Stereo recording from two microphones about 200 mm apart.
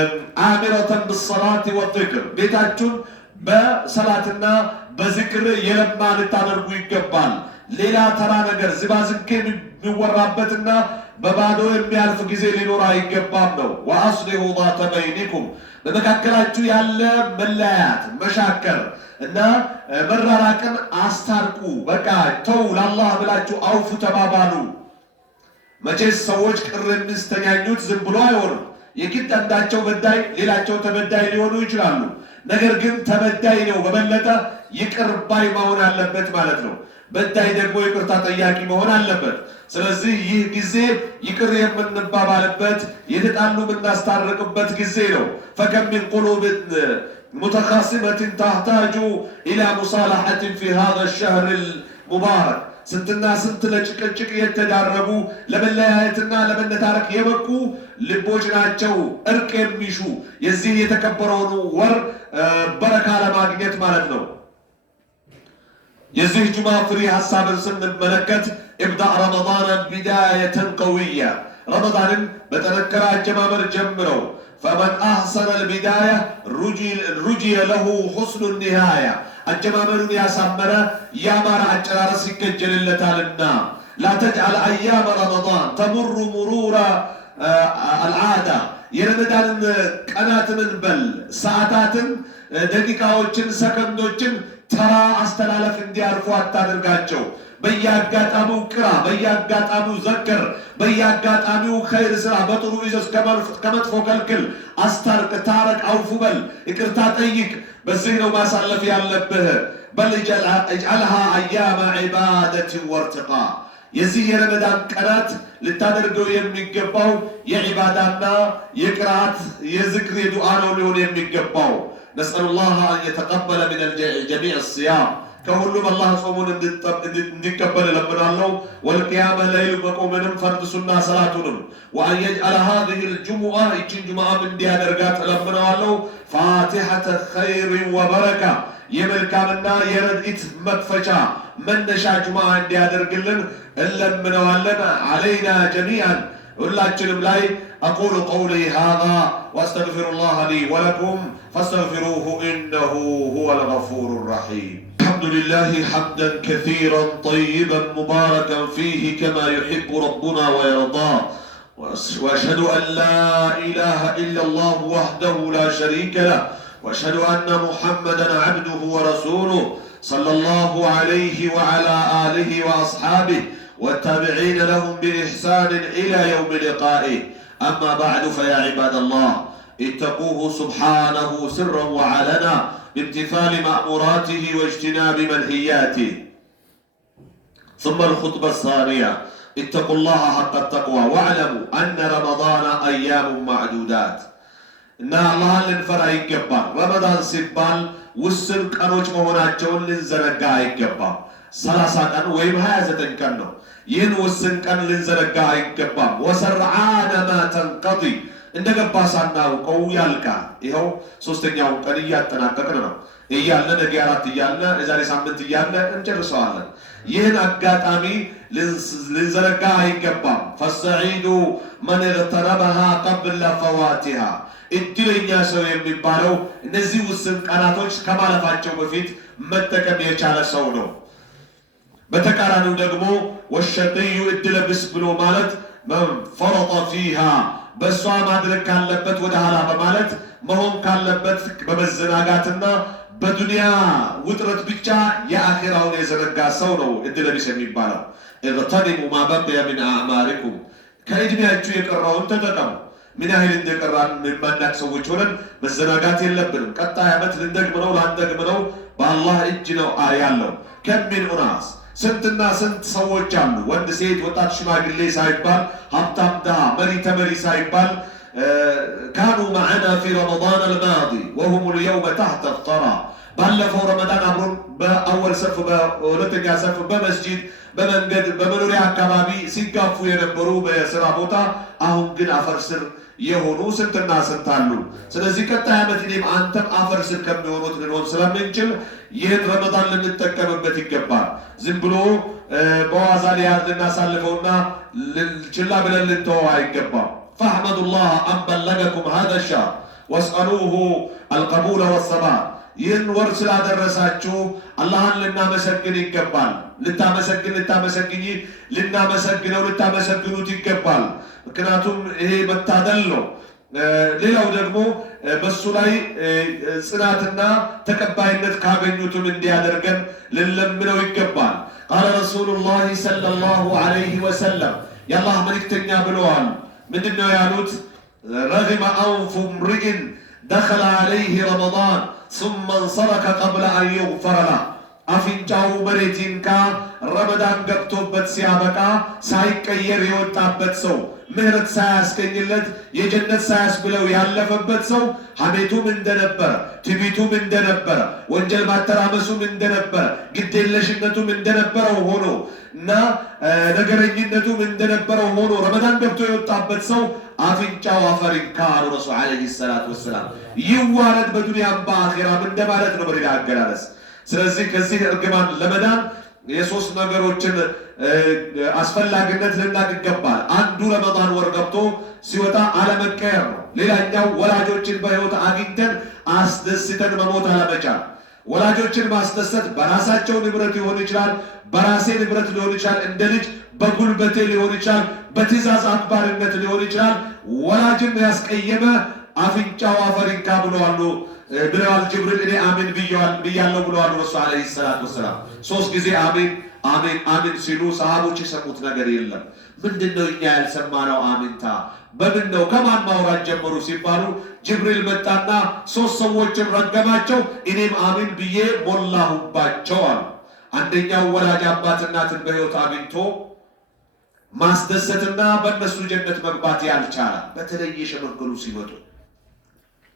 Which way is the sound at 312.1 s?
35° left (ahead or behind).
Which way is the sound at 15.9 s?
35° left (ahead or behind).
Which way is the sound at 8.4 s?
35° left (ahead or behind).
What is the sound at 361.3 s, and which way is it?
A man's voice, 35° left (ahead or behind).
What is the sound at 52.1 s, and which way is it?
A man's voice, 35° left (ahead or behind).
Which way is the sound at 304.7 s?
35° left (ahead or behind).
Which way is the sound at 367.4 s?
35° left (ahead or behind).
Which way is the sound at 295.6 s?
35° left (ahead or behind).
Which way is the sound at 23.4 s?
35° left (ahead or behind).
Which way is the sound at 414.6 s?
35° left (ahead or behind).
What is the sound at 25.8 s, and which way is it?
Speech, 35° left (ahead or behind).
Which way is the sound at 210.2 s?
35° left (ahead or behind).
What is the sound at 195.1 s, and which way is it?
Speech, 35° left (ahead or behind).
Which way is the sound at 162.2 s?
35° left (ahead or behind).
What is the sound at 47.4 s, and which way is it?
A man's voice, 35° left (ahead or behind).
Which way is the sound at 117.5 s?
35° left (ahead or behind).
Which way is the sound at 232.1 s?
35° left (ahead or behind).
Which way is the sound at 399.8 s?
35° left (ahead or behind).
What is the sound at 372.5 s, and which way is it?
A man's voice, 35° left (ahead or behind).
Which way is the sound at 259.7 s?
35° left (ahead or behind).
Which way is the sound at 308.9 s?
35° left (ahead or behind).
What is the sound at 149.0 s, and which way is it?
A man's voice, 35° left (ahead or behind).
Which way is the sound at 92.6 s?
35° left (ahead or behind).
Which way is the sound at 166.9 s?
35° left (ahead or behind).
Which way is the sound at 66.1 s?
35° left (ahead or behind).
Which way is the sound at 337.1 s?
35° left (ahead or behind).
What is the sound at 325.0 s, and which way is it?
A man's voice, 35° left (ahead or behind).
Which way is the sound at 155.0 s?
30° left (ahead or behind).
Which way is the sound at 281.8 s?
35° left (ahead or behind).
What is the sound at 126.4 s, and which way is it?
A man's voice, 35° left (ahead or behind).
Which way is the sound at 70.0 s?
35° left (ahead or behind).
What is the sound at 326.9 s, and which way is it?
A man's voice, 35° left (ahead or behind).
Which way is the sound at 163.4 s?
35° left (ahead or behind).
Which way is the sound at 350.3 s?
35° left (ahead or behind).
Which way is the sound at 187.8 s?
35° left (ahead or behind).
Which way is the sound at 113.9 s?
35° left (ahead or behind).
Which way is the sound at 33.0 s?
35° left (ahead or behind).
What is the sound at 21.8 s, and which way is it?
A man's voice, 35° left (ahead or behind).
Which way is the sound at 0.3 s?
35° left (ahead or behind).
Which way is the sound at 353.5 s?
35° left (ahead or behind).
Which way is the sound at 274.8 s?
35° left (ahead or behind).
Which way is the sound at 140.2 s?
35° left (ahead or behind).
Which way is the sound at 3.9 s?
35° left (ahead or behind).